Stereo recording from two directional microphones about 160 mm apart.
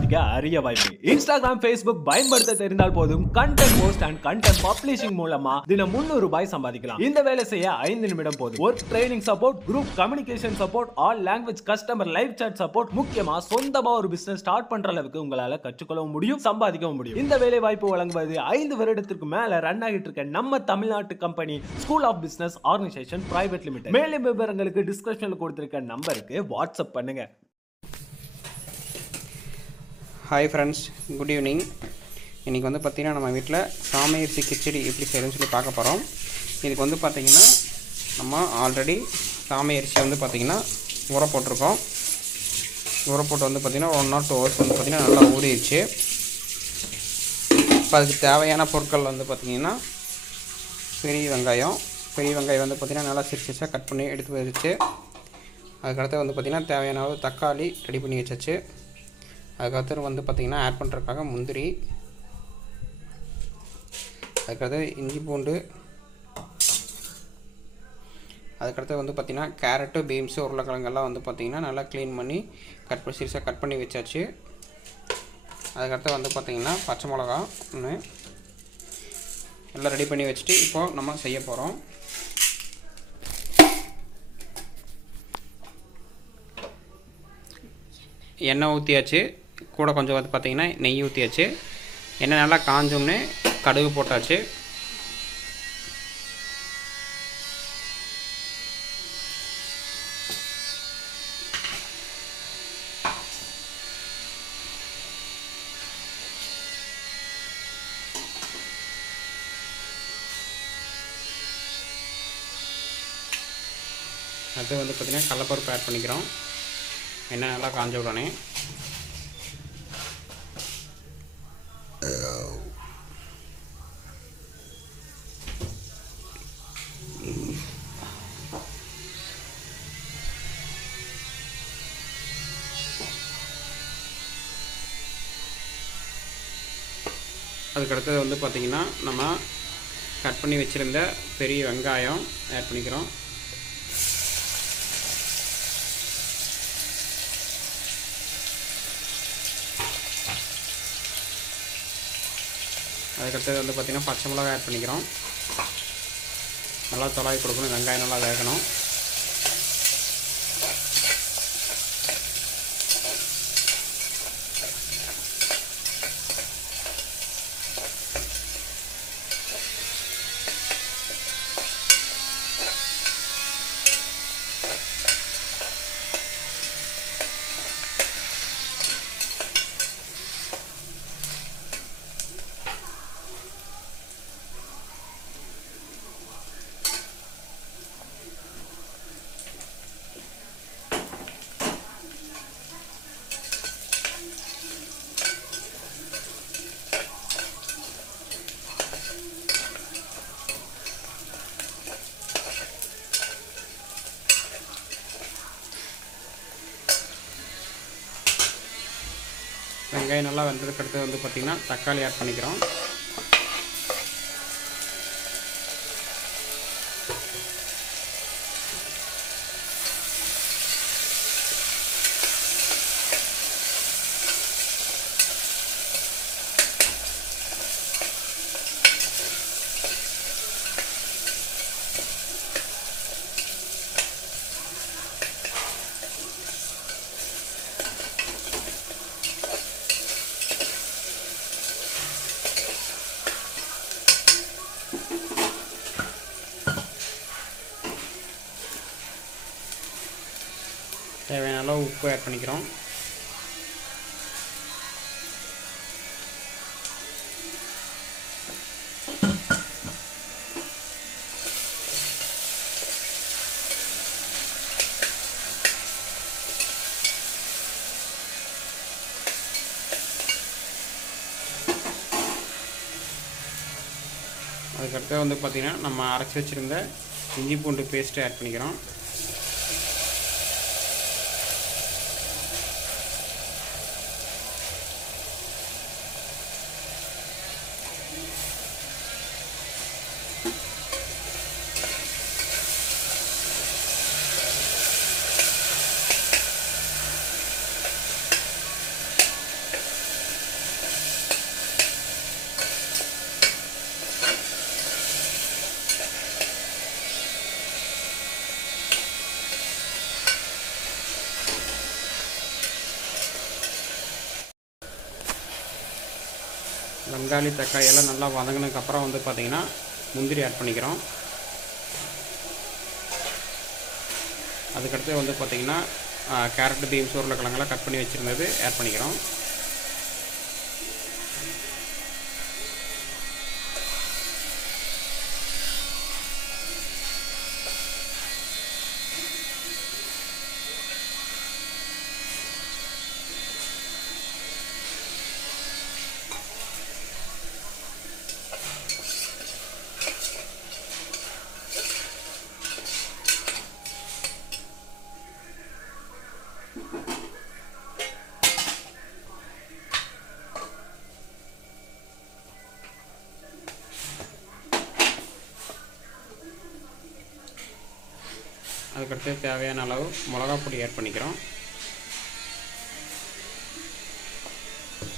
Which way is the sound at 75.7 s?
Centre (ahead or behind).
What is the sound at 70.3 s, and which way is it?
Speech, centre (ahead or behind).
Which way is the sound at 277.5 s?
15° right (ahead or behind).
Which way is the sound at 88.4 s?
5° right (ahead or behind).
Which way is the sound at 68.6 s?
5° right (ahead or behind).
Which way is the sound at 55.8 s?
Centre (ahead or behind).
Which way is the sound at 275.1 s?
15° right (ahead or behind).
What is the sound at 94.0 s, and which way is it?
Speech, 10° right (ahead or behind).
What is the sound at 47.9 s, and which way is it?
Speech, centre (ahead or behind).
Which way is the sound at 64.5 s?
Centre (ahead or behind).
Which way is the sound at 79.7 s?
5° right (ahead or behind).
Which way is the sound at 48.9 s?
5° left (ahead or behind).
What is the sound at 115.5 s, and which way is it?
Speech, 15° right (ahead or behind).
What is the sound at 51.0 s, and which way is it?
Speech, centre (ahead or behind).